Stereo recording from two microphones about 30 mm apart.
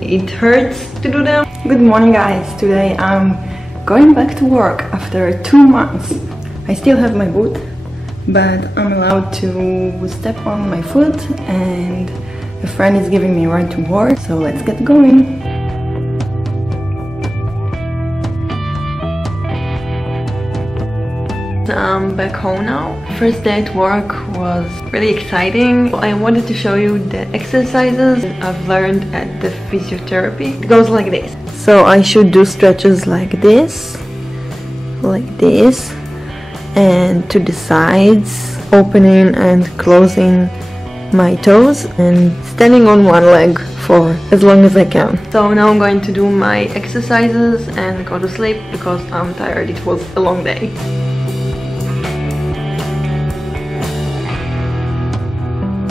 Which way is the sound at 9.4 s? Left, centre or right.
Centre.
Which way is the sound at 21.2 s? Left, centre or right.
Centre.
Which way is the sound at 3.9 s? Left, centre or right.
Right.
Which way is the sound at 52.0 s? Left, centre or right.
Centre.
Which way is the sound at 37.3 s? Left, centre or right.
Centre.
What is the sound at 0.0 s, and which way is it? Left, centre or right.
Speech, centre.